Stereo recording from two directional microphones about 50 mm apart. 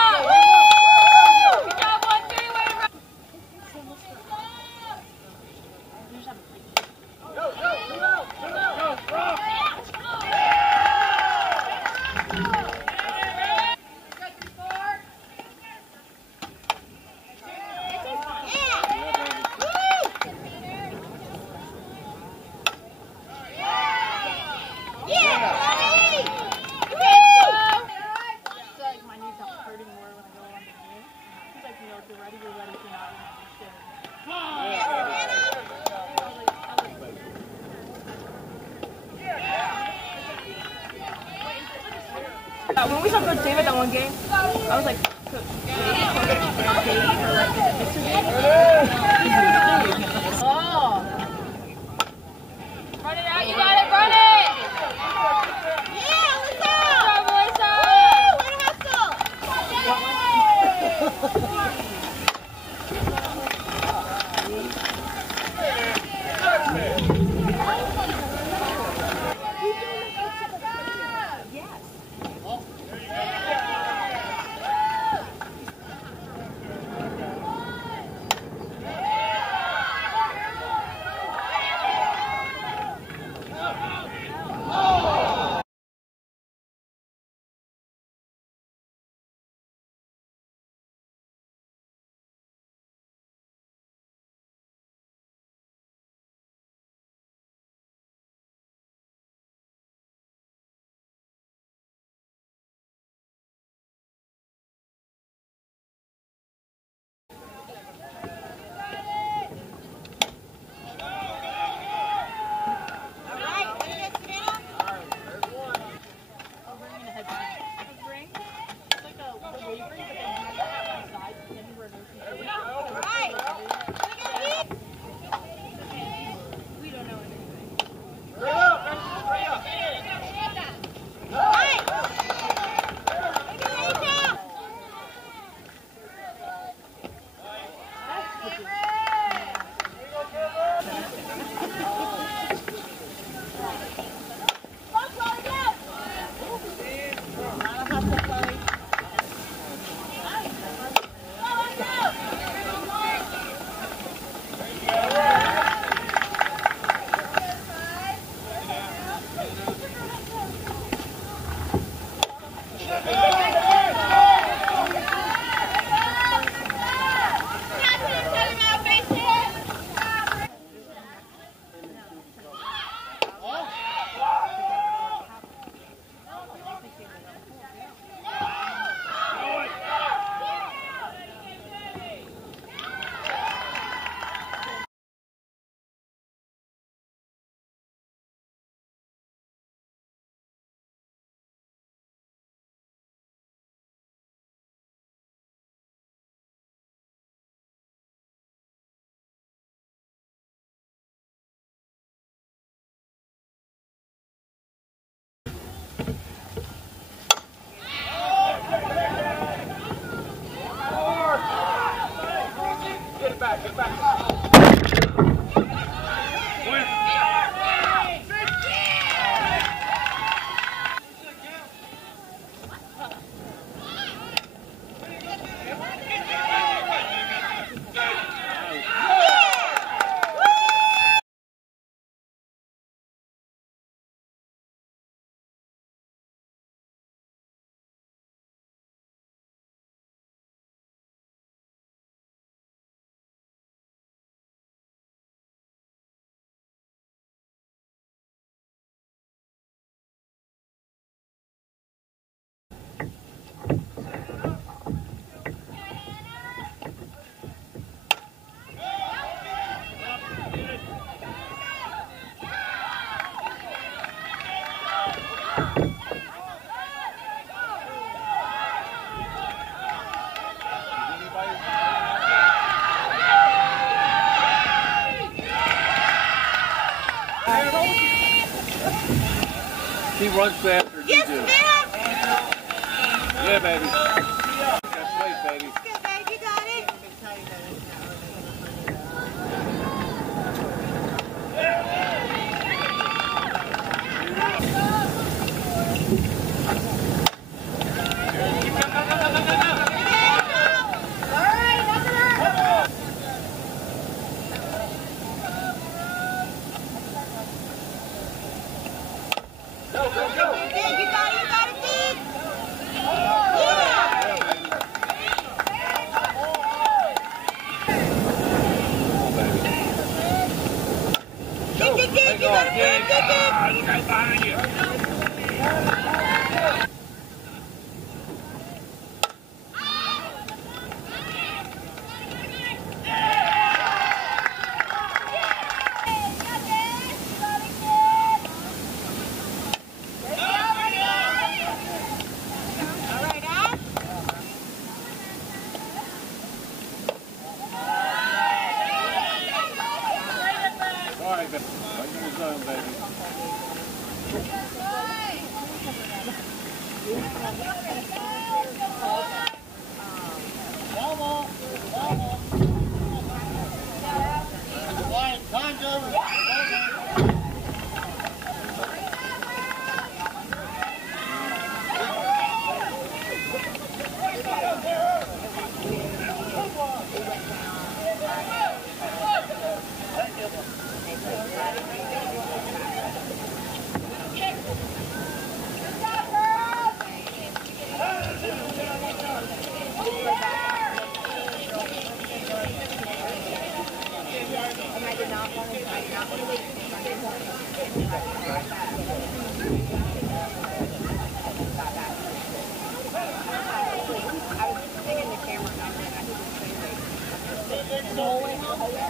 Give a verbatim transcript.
When we saw Coach David that one game, I was like, Coach David, Coach David, or like, Mister David? Oh! Run it out, you got it, run it! Yeah, let's go! Bravo, Lisa! Woo, way Get it back, get it back. He runs faster than yes, you do. Yeah, baby. That's right, baby. Good, babe. You got it. Go, go, go! You got it, you got it, Dean! Yeah! Dig, dig, dig! You got it, dig, dig, dig! Look out behind you!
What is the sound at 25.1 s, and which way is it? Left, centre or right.
Run, right.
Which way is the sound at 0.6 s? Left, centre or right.
Left.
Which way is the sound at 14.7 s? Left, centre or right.
Centre.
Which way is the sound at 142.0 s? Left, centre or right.
Centre.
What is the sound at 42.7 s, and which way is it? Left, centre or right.
Chatter, right.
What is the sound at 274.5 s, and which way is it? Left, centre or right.
Crowd, centre.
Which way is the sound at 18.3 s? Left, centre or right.
Right.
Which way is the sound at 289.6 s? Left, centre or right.
Centre.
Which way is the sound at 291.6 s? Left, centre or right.
Centre.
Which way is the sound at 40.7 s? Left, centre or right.
Right.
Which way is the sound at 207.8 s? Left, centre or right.
Centre.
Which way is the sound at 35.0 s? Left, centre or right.
Right.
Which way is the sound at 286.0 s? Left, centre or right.
Right.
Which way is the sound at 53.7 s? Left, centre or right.
Centre.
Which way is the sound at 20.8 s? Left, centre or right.
Centre.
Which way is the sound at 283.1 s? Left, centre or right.
Centre.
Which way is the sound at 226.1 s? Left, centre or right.
Centre.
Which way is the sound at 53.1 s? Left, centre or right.
Right.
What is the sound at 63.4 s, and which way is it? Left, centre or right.
Ratchet, right.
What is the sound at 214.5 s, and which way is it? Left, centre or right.
Door, centre.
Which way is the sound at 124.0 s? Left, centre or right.
Right.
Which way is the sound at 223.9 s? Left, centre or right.
Centre.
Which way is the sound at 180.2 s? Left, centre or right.
Centre.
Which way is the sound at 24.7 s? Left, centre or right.
Centre.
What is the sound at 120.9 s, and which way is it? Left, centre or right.
Run, centre.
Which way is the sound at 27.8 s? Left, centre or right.
Centre.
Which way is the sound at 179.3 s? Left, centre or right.
Centre.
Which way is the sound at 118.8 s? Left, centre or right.
Centre.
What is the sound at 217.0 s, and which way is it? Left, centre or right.
Music, centre.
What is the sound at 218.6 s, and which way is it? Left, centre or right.
Run, centre.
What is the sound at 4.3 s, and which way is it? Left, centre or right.
Sheep, centre.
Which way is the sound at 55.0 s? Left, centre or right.
Centre.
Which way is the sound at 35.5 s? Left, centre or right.
Centre.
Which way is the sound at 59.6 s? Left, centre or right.
Centre.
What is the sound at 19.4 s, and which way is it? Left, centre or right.
Run, right.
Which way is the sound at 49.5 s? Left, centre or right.
Centre.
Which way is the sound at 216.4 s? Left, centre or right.
Centre.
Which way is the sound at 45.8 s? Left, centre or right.
Centre.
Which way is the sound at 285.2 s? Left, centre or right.
Centre.